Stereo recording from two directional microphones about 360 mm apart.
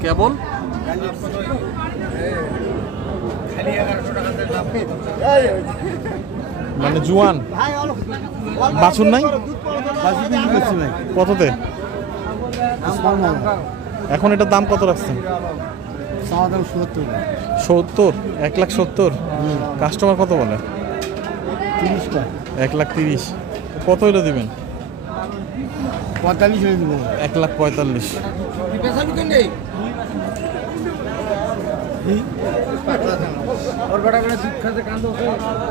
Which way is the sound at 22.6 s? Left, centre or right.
Centre.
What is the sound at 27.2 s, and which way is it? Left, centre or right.
Speech, centre.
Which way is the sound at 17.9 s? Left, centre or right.
Centre.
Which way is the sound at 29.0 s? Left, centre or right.
Right.